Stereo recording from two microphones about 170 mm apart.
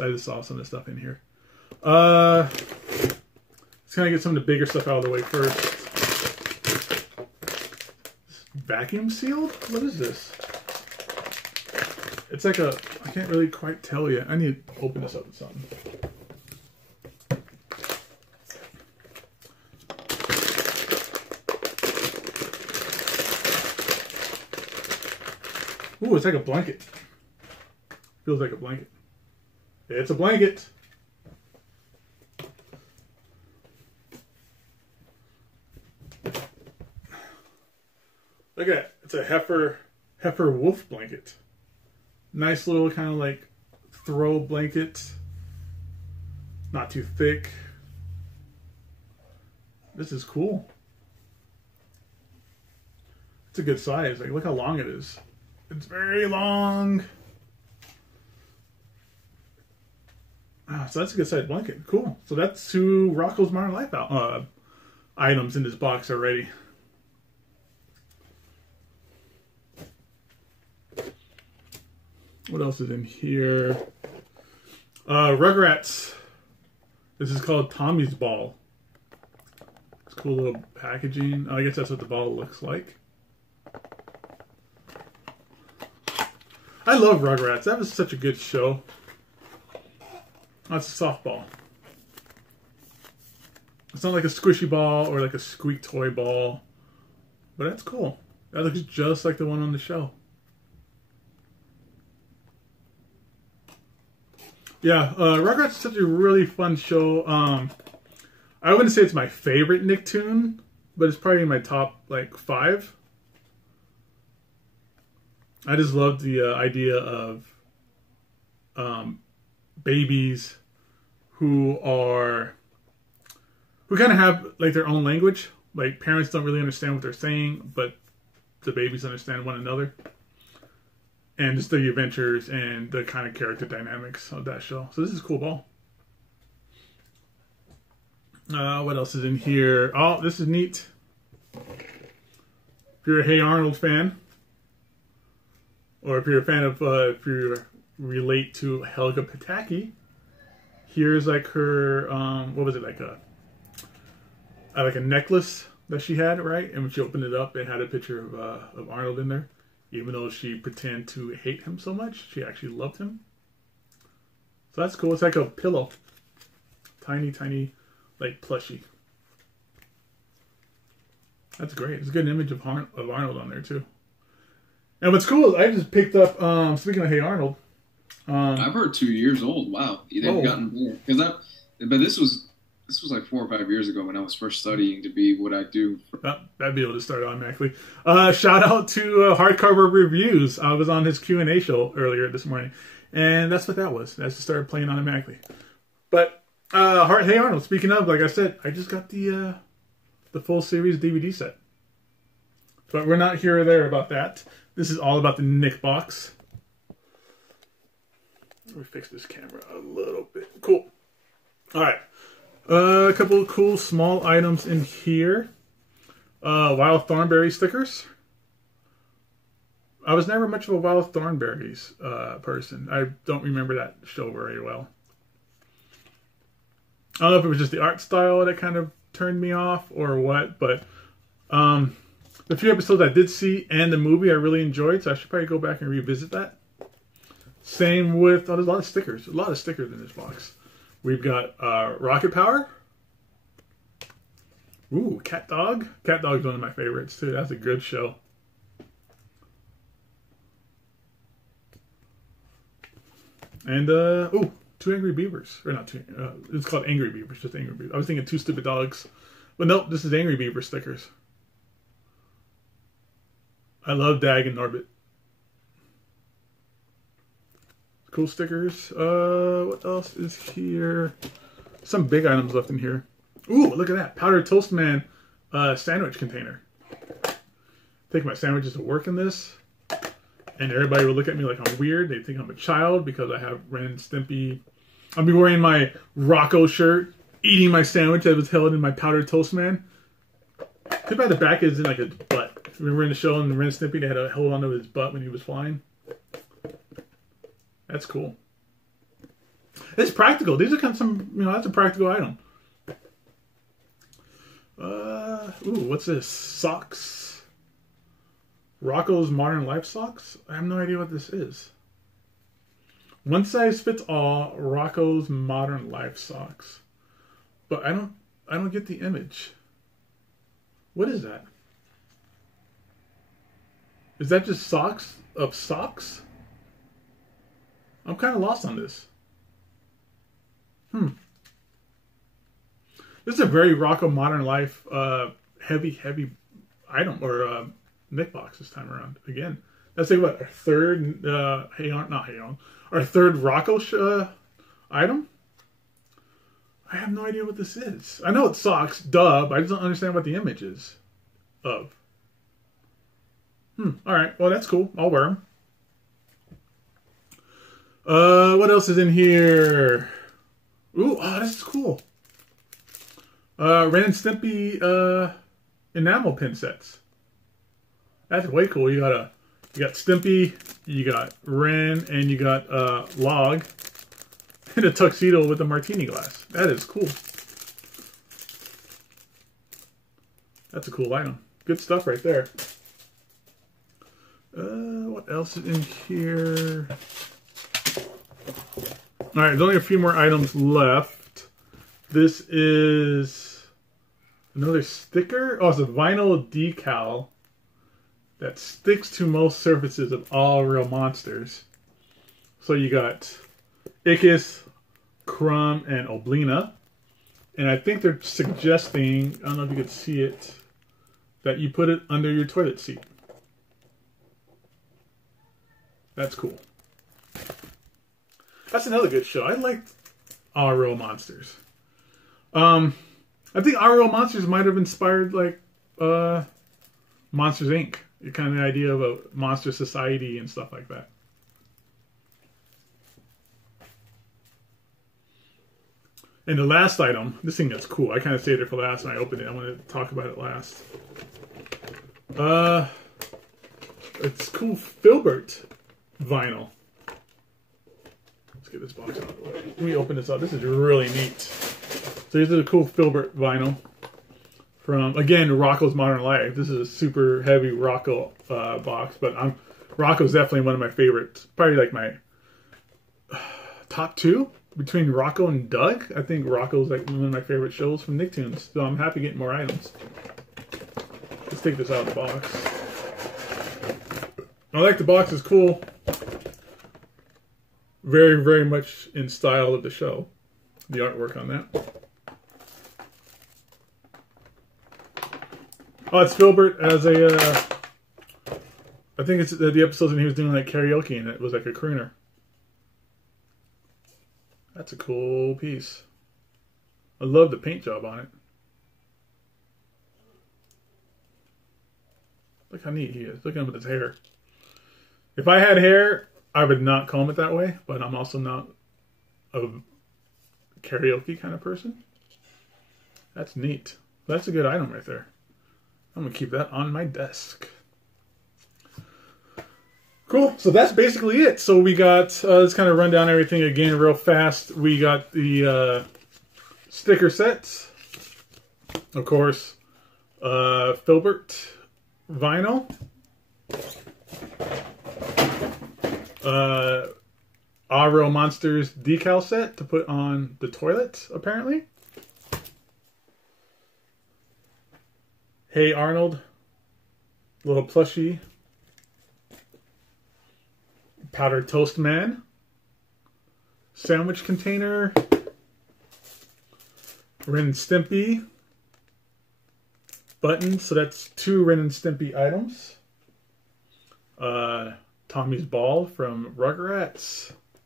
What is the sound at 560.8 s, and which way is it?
Speech, 15° right (ahead or behind).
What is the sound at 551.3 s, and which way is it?
Speech, 20° right (ahead or behind).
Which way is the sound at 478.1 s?
15° right (ahead or behind).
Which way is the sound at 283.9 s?
10° right (ahead or behind).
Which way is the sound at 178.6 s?
55° right (ahead or behind).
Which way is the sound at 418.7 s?
10° right (ahead or behind).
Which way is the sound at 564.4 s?
10° right (ahead or behind).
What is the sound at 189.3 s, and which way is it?
A man's voice, 15° right (ahead or behind).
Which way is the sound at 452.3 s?
10° right (ahead or behind).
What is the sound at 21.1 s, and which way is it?
Crumpling, 15° right (ahead or behind).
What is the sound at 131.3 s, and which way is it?
Speech, 15° right (ahead or behind).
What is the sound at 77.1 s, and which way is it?
Speech, 25° right (ahead or behind).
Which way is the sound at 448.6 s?
10° right (ahead or behind).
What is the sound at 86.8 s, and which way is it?
Speech, 15° right (ahead or behind).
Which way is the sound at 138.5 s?
20° right (ahead or behind).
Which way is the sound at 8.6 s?
20° right (ahead or behind).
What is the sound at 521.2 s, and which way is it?
Speech, 15° right (ahead or behind).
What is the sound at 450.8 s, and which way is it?
Speech, 35° right (ahead or behind).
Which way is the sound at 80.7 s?
20° right (ahead or behind).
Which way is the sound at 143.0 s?
20° right (ahead or behind).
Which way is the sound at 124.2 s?
15° right (ahead or behind).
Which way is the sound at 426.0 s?
10° right (ahead or behind).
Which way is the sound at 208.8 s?
10° right (ahead or behind).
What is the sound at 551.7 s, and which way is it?
Speech, 5° right (ahead or behind).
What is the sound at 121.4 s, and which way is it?
Speech, 10° right (ahead or behind).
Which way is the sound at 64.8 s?
20° right (ahead or behind).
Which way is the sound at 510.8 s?
10° right (ahead or behind).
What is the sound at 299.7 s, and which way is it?
Speech, 10° right (ahead or behind).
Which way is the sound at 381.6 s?
5° right (ahead or behind).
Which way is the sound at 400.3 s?
20° right (ahead or behind).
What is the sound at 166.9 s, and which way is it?
Speech, 20° right (ahead or behind).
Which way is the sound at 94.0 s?
15° right (ahead or behind).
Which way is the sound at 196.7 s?
15° right (ahead or behind).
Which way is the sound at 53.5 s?
20° right (ahead or behind).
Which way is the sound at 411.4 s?
5° right (ahead or behind).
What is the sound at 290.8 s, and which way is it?
Speech, 10° right (ahead or behind).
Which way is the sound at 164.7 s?
15° right (ahead or behind).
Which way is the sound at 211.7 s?
15° right (ahead or behind).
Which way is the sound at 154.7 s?
20° right (ahead or behind).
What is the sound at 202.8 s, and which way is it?
Speech, 15° right (ahead or behind).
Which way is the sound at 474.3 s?
15° right (ahead or behind).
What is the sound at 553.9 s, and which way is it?
Speech, 5° right (ahead or behind).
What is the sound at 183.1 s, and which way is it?
Speech, 55° right (ahead or behind).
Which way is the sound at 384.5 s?
10° right (ahead or behind).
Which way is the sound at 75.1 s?
20° right (ahead or behind).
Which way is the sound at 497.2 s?
5° right (ahead or behind).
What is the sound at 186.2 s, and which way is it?
Speech, 10° right (ahead or behind).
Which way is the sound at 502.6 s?
10° right (ahead or behind).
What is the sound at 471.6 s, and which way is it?
Speech, 10° right (ahead or behind).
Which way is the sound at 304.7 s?
5° right (ahead or behind).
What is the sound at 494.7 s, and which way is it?
Speech, 10° right (ahead or behind).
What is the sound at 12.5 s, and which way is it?
Speech, 20° right (ahead or behind).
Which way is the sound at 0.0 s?
15° right (ahead or behind).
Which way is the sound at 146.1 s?
15° right (ahead or behind).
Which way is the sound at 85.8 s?
5° right (ahead or behind).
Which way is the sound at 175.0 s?
25° right (ahead or behind).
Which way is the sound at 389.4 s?
5° right (ahead or behind).